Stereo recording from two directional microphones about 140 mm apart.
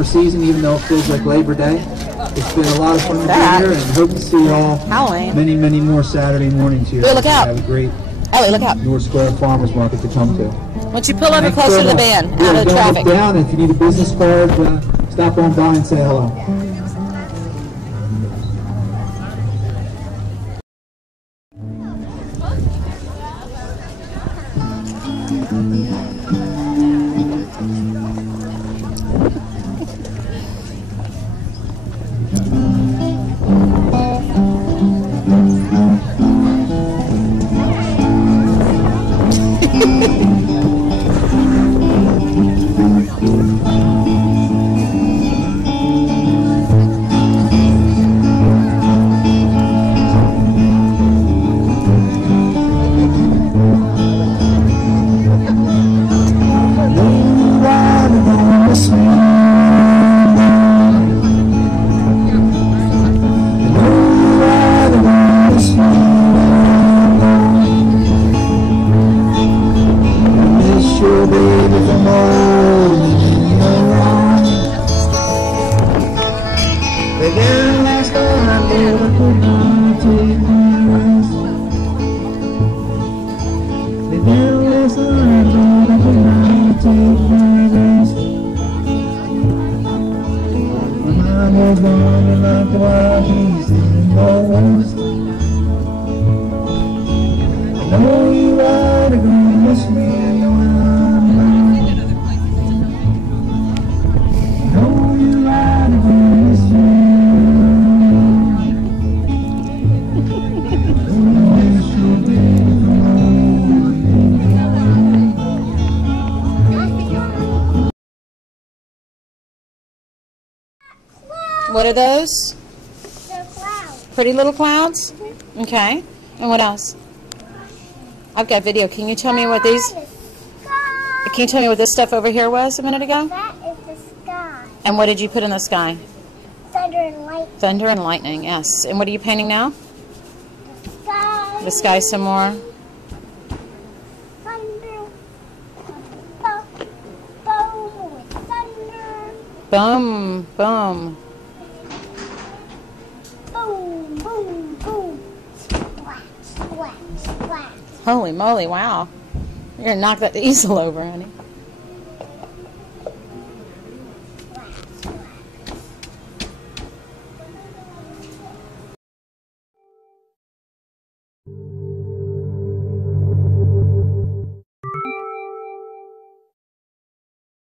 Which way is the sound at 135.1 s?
40° right (ahead or behind).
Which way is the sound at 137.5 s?
40° right (ahead or behind).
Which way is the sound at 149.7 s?
40° right (ahead or behind).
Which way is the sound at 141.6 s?
50° right (ahead or behind).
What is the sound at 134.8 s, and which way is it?
A woman's voice, 30° right (ahead or behind).